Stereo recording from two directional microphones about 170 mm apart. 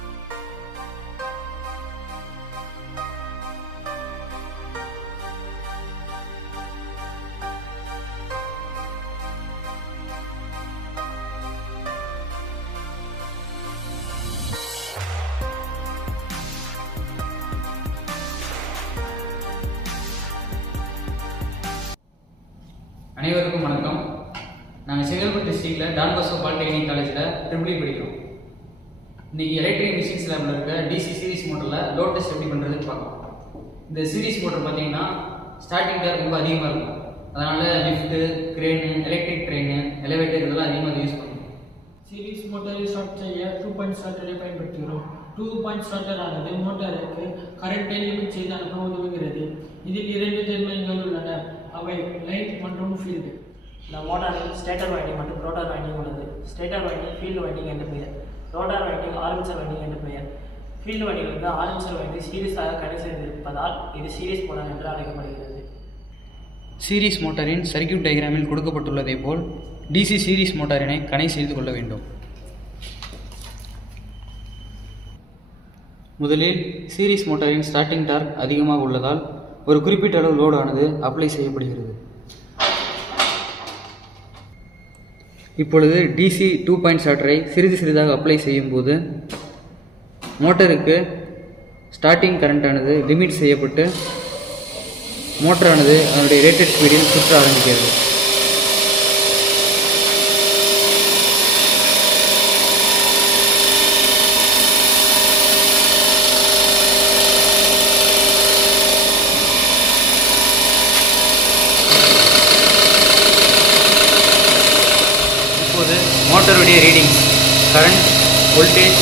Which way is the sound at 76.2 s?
25° right (ahead or behind).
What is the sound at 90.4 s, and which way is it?
A man's voice, 30° right (ahead or behind).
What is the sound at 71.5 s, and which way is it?
A man's voice, 25° left (ahead or behind).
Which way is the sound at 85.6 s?
25° right (ahead or behind).